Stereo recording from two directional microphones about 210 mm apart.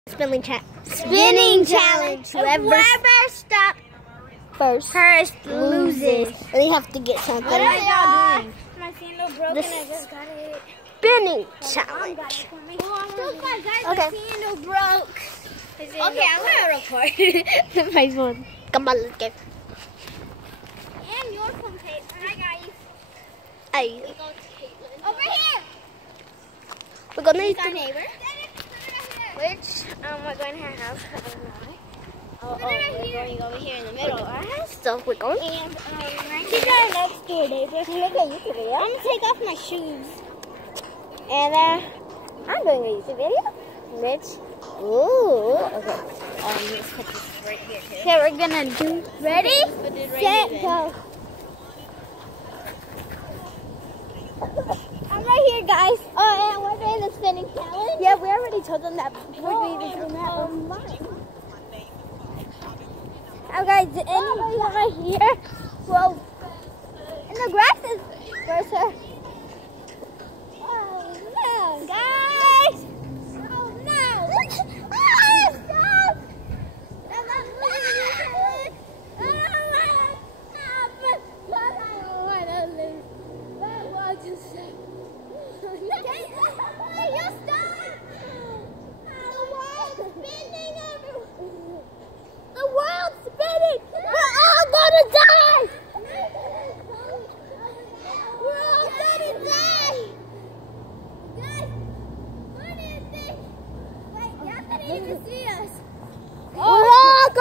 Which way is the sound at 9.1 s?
50° left (ahead or behind).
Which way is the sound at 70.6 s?
35° right (ahead or behind).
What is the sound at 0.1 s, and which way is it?
Speech, centre (ahead or behind).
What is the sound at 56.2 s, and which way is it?
Speech, 10° left (ahead or behind).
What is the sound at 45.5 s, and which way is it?
Speech, centre (ahead or behind).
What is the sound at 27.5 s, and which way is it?
Speech, 50° left (ahead or behind).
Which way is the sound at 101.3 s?
50° right (ahead or behind).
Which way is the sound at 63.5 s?
Centre (ahead or behind).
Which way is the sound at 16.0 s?
35° left (ahead or behind).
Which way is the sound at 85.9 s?
50° right (ahead or behind).